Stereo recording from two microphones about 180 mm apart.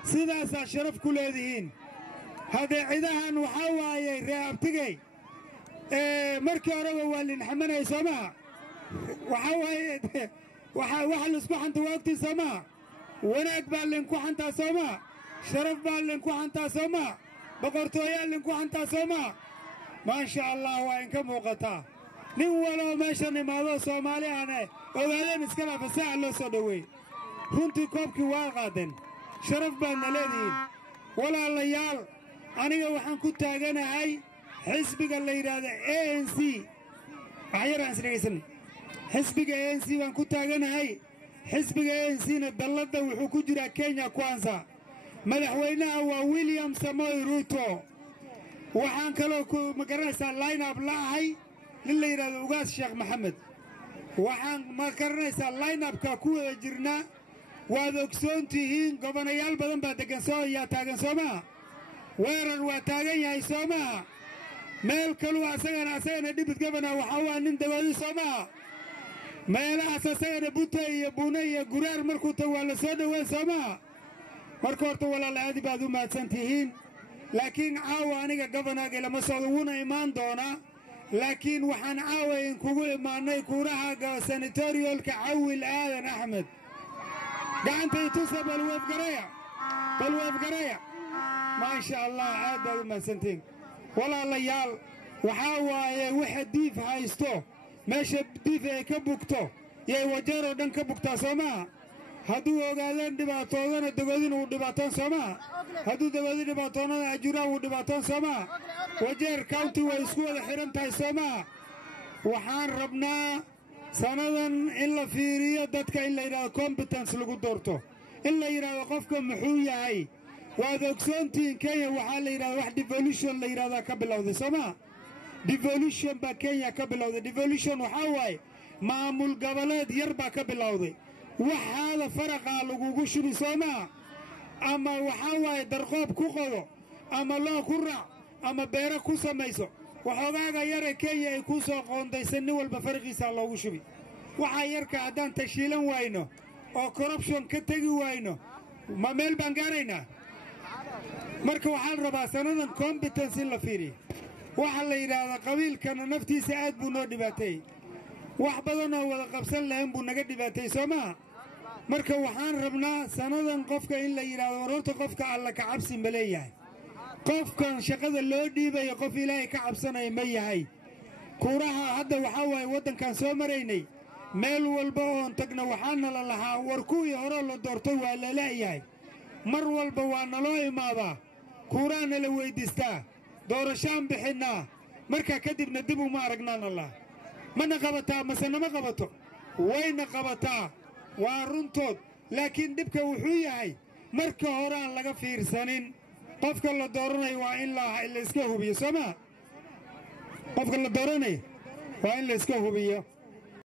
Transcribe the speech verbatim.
سيداسا شرف كلهدين هذا عدهان وحواي رابتقي إيه مركي أروى اللي نحمنا يسمع وحواي وحال اسكو حنت وقتي سمع وناك بالنكو حنت سمع شرف بالنكو حنت سمع بقرتويا لنكو حنت سمع ما شاء الله وإنكم وقتا نين ولو ماشان ماذا سومالي أنا وهذا نسكنا في الساعة اللي صدوي كنت كوبكي واقعدن شرف بان الذين ولا الليال أنا وحن كنت أجانا هاي حسبك اللي يراد إيه إن سي عير عن سنة حسبك إيه إن سي وحن كنت أجانا هاي حسبك إيه إن سي ندلت وحكو جرا كينيا كوانزا مدحوينها وويليام ساموي روتو وحن كلو مقرنسا لاين اب لاهي للي يراد وقاس الشيخ محمد وحن مقرنسا لاين اب كاكو جرنا وادوكسونتيهين قبنيال بدن با دغان سو يا تاغان سوما weerar waa taagan yahay Soomaa meel kale asagana asagana dibad gabana waxa waa nin dawadi Soomaa meelaha asagana butay iyo bunay iyo guraar markuu ta wala soo dhaweey Soomaa marka horta walaalaadi baad u maadsantihiin laakiin caawa aniga gabanaga lama soo wuna imaan doona laakiin waxaan caawayn kugu imaanay kuuraha senatorialka Cawil Aadan Axmed gacantay tusabal weef gareeya bal weef gareeya ما شاء الله هذا ما سنتين ولا ليال وحاوا واحد ديف هايستو ماشي ديف كبوكتو يا وجارو دن كبوكتا سما هادو اوغادن دباتودن دغودين و دباتون سما هادو دغودين دباتون اجورا و دباتون سما وجر كاونتي و اسكو خيرنتاي سما waxaan rabnaa sanadan in la fiiriyo dadka in la yiraahdo competence lagu doorto in la yiraahdo qofka muxuu yahay وادوكسونتين كينيا وحال يراد واحد ديفولوشن لا يراد كبلوده سما ديفولوشن با كينيا كبلوده ديفولوشن وحاواي maamul goboleed yarba ka bilowday waxa faraqa lagu shiri Soomaa ama waxa way darqoob ku qodo ama loo ku raac ama beera ku sameeyso waxoogaga yar Kenya ay ku soo qoondaysan walba farqiisa loogu shiri waxa yarka hadaan tashiilan wayno oo corruption ka tagi wayno ma meel baan gaarayna marka waxaan rabaa sanadan competence in la fiiriyo waxa la yiraahdo qabiilkana naftiisa aad buu noo dhibaatay wax badan oo wada qabsan lahayn buu naga dhibaatay Soomaa marka waxaan rabnaa sanadan qofka in la yiraahdo wararta qofka alla ka cabsi maleeyahay qofkan shaqada loo dhiibay qof Ilaahay ka cabsanay ma yahay kuuraha hadda waxa way wadankan soo mareynay meel walba oo tagna waxaana la lahaa warkuwi hore la doortay waa la leeyahay mar walba waa naloo imaada kuuraana la weydiistaa doorashaan bixinaa marka kadibna dib uma aragnaan Allah mana qabataa masana ma qabato wayna qabataa waa runtood laakiin dibka wuxuu yahay marka hore aan laga fiirsanin qofka la dooranay waa in la iska hubiyo Soomaa qofka la dooranay waa in la iska hubiyo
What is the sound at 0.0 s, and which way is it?
A man's voice, 45° left (ahead or behind).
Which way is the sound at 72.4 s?
45° left (ahead or behind).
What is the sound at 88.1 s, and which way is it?
Music, 25° left (ahead or behind).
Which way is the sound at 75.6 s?
45° left (ahead or behind).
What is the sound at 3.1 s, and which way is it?
A man's voice, 45° left (ahead or behind).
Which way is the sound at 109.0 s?
45° left (ahead or behind).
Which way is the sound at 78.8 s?
45° left (ahead or behind).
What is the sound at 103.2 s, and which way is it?
Speech, 45° left (ahead or behind).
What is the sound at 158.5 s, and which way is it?
A man's voice, 45° left (ahead or behind).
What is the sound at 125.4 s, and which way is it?
A man's voice, 45° left (ahead or behind).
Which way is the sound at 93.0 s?
45° left (ahead or behind).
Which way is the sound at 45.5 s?
45° left (ahead or behind).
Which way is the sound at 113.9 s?
45° left (ahead or behind).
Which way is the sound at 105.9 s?
45° left (ahead or behind).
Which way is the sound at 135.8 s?
45° left (ahead or behind).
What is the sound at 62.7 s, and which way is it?
A man's voice, 45° left (ahead or behind).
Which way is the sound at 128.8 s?
45° left (ahead or behind).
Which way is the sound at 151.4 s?
45° left (ahead or behind).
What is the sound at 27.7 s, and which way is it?
A man's voice, 45° left (ahead or behind).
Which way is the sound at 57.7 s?
45° left (ahead or behind).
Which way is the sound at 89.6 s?
20° left (ahead or behind).